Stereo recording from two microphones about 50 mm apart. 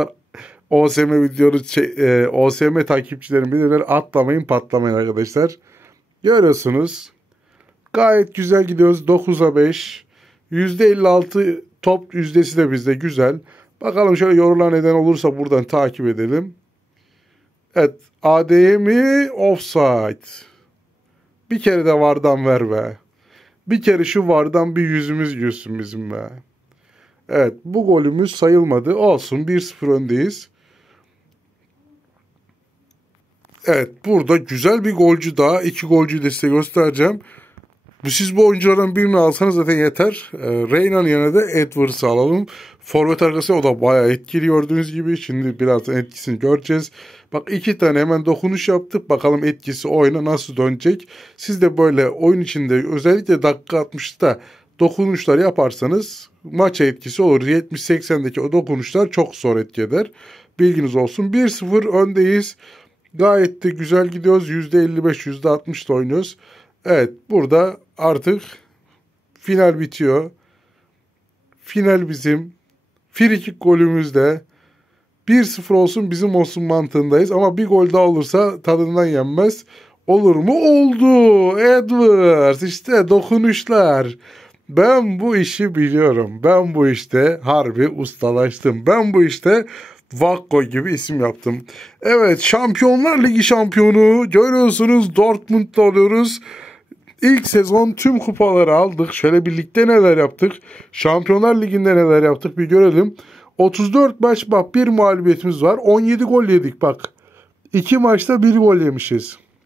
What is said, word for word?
O S M videoları, e, O S M takipçilerim bilirler, atlamayın patlamayın arkadaşlar. Görüyorsunuz. Gayet güzel gidiyoruz. dokuza beş. yüzde elli altı top yüzdesi de bizde güzel. Bakalım şöyle yorulan neden olursa buradan takip edelim. Evet. A D mi? Offside. Bir kere de vardan ver be. Bir kere şu vardan bir yüzümüz gülsün bizim be. Evet. Bu golümüz sayılmadı. Olsun. bir sıfır öndeyiz. Evet. Burada güzel bir golcü daha. iki golcüyü de size göstereceğim. Siz bu oyunculardan birini alsanız zaten yeter. Reyna'nın yerine de Edwards'ı alalım. Forvet arkası o da bayağı etkili gördüğünüz gibi. Şimdi birazdan etkisini göreceğiz. Bak iki tane hemen dokunuş yaptık. Bakalım etkisi oyuna nasıl dönecek. Siz de böyle oyun içinde özellikle dakika altmışta dokunuşlar yaparsanız maça etkisi olur. yetmiş seksendeki o dokunuşlar çok zor etki eder. Bilginiz olsun. bir sıfır öndeyiz. Gayet de güzel gidiyoruz. yüzde elli beş yüzde altmış da oynuyoruz. Evet, burada artık final bitiyor. Final bizim. Frikik golümüzde bir sıfır olsun bizim olsun mantığındayız. Ama bir gol daha olursa tadından yenmez. Olur mu? Oldu. Edwards. İşte dokunuşlar. Ben bu işi biliyorum. Ben bu işte harbi ustalaştım. Ben bu işte Vakko gibi isim yaptım. Evet, Şampiyonlar Ligi şampiyonu görüyorsunuz, Dortmund'da oluyoruz. İlk sezon tüm kupaları aldık. Şöyle birlikte neler yaptık? Şampiyonlar Ligi'nde neler yaptık bir görelim. otuz dört maç bak, bir mağlubiyetimiz var. on yedi gol yedik bak. iki maçta bir gol yemişiz.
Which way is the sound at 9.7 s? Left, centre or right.
Centre.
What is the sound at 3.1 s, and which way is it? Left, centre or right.
Speech, right.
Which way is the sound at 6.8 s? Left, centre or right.
Centre.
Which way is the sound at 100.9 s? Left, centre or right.
Centre.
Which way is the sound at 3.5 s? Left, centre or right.
Right.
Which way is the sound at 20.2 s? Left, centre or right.
Centre.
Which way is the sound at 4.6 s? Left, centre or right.
Right.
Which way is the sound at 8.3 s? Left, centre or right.
Right.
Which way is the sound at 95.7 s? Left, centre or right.
Right.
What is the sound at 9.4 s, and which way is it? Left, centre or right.
Speech, right.